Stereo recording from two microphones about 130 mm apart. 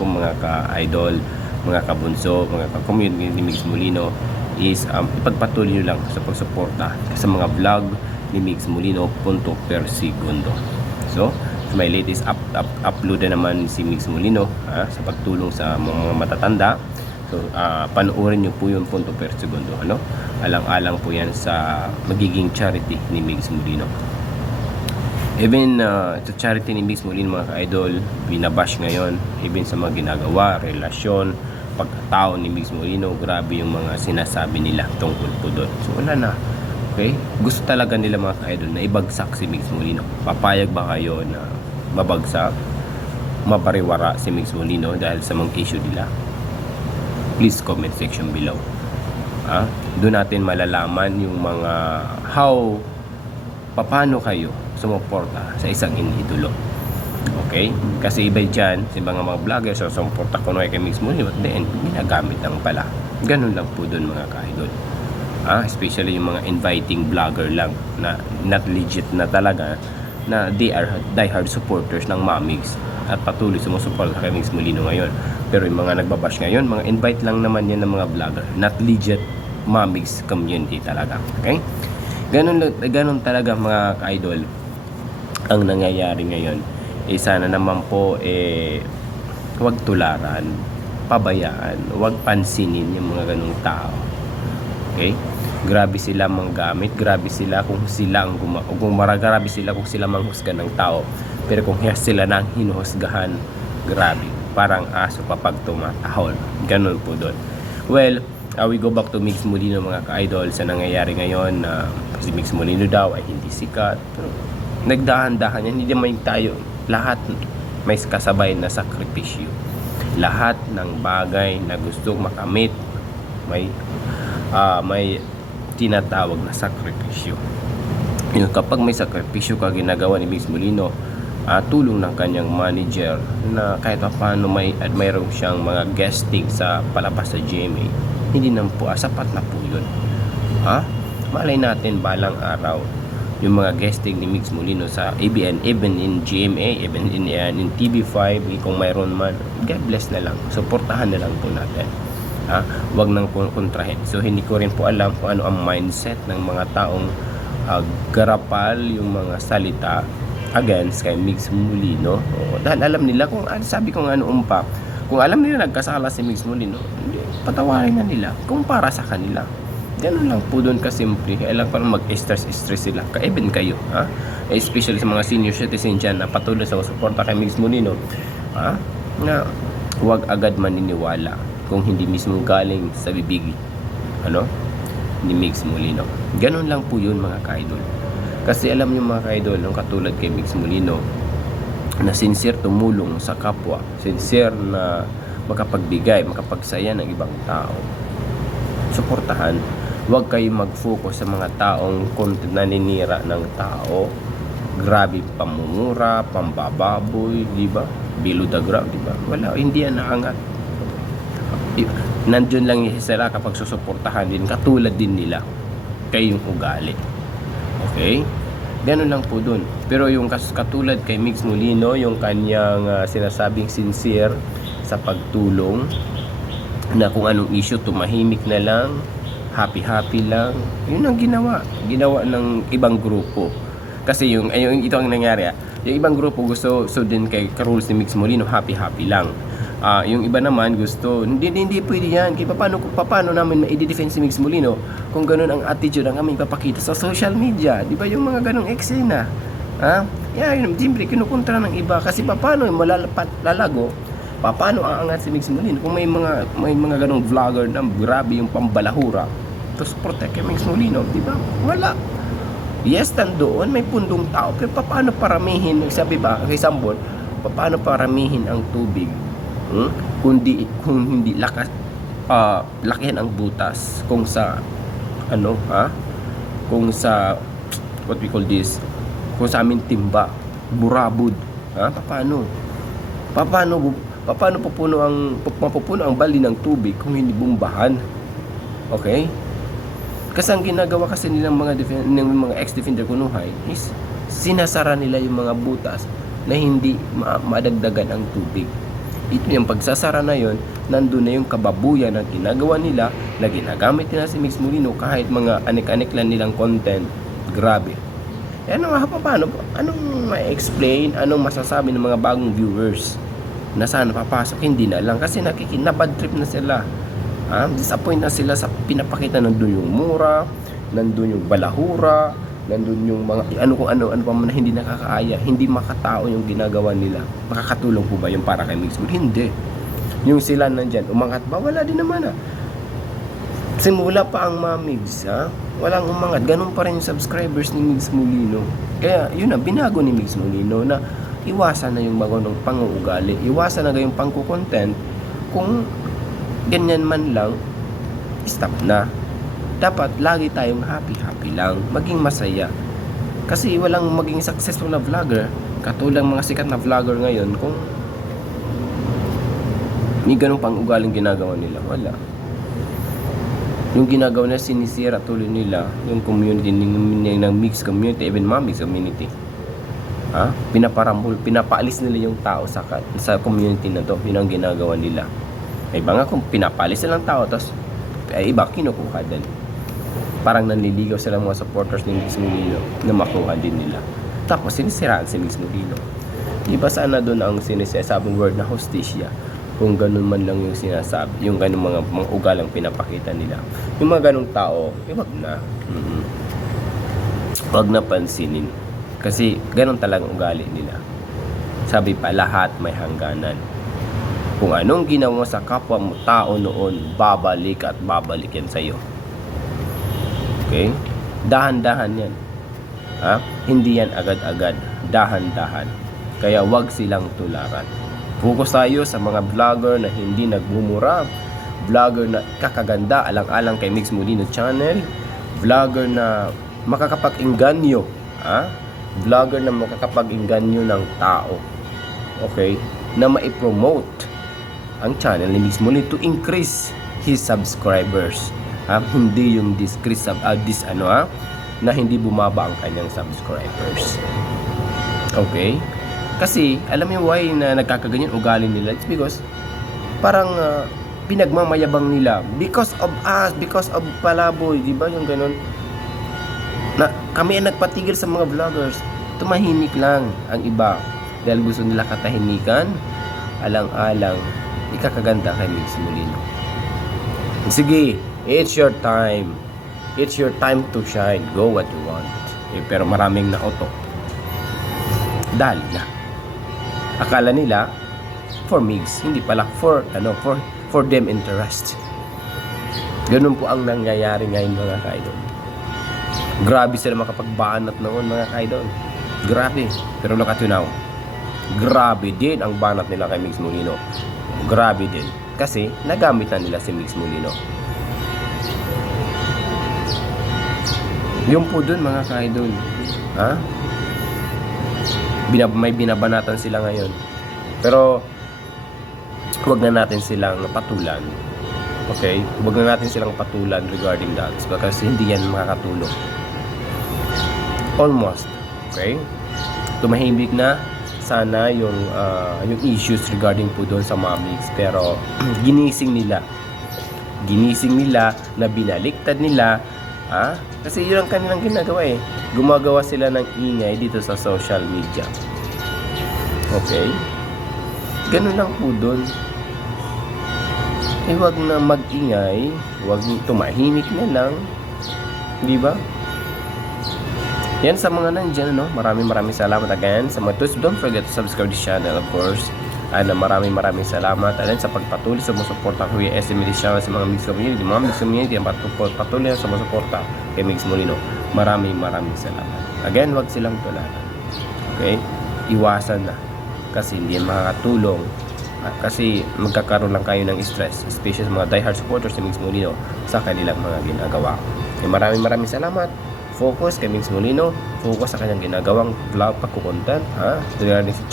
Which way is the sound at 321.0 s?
20° right (ahead or behind).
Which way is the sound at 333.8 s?
20° right (ahead or behind).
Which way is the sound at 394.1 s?
15° right (ahead or behind).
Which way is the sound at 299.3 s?
15° right (ahead or behind).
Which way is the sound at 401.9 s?
15° right (ahead or behind).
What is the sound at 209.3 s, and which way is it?
Speech, 15° right (ahead or behind).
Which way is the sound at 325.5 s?
15° right (ahead or behind).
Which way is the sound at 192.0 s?
15° right (ahead or behind).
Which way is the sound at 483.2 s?
20° right (ahead or behind).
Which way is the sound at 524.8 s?
15° right (ahead or behind).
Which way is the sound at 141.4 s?
20° right (ahead or behind).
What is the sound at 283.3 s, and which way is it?
Speech, 20° right (ahead or behind).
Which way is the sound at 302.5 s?
10° right (ahead or behind).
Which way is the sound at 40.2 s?
10° right (ahead or behind).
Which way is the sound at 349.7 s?
15° right (ahead or behind).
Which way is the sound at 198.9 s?
15° right (ahead or behind).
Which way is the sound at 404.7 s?
15° right (ahead or behind).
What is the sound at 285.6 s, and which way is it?
Speech, 15° right (ahead or behind).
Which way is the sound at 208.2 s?
15° right (ahead or behind).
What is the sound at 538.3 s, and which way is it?
Speech, 20° right (ahead or behind).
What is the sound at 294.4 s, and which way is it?
Speech, 20° right (ahead or behind).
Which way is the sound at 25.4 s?
20° right (ahead or behind).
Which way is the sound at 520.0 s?
15° right (ahead or behind).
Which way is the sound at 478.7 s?
5° right (ahead or behind).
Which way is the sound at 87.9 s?
20° right (ahead or behind).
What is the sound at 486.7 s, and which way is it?
Speech, 10° right (ahead or behind).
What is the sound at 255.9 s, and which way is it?
Speech, 15° right (ahead or behind).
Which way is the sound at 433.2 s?
20° right (ahead or behind).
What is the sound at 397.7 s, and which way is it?
Speech, 15° right (ahead or behind).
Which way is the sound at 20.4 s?
20° right (ahead or behind).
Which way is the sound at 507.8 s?
15° right (ahead or behind).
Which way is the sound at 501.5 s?
20° right (ahead or behind).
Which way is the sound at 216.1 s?
15° right (ahead or behind).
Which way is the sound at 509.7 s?
10° right (ahead or behind).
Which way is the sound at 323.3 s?
15° right (ahead or behind).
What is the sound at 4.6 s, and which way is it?
Speech, 15° right (ahead or behind).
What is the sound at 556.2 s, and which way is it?
Speech, 20° right (ahead or behind).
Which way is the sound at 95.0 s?
20° right (ahead or behind).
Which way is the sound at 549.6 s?
15° right (ahead or behind).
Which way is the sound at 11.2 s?
15° right (ahead or behind).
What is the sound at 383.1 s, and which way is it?
Speech, 20° right (ahead or behind).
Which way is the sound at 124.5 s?
10° right (ahead or behind).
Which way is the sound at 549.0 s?
5° right (ahead or behind).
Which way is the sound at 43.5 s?
15° right (ahead or behind).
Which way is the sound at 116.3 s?
15° right (ahead or behind).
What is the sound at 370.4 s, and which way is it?
Speech, 15° right (ahead or behind).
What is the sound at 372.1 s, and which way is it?
Speech, 15° right (ahead or behind).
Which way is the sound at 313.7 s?
15° right (ahead or behind).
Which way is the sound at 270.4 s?
20° right (ahead or behind).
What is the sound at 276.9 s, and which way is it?
Speech, 10° right (ahead or behind).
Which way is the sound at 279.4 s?
15° right (ahead or behind).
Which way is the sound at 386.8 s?
20° right (ahead or behind).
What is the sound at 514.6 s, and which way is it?
Speech, 15° right (ahead or behind).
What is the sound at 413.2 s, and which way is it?
Speech, 15° right (ahead or behind).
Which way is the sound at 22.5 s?
15° right (ahead or behind).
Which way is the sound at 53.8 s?
15° right (ahead or behind).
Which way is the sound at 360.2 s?
15° right (ahead or behind).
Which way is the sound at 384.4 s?
15° right (ahead or behind).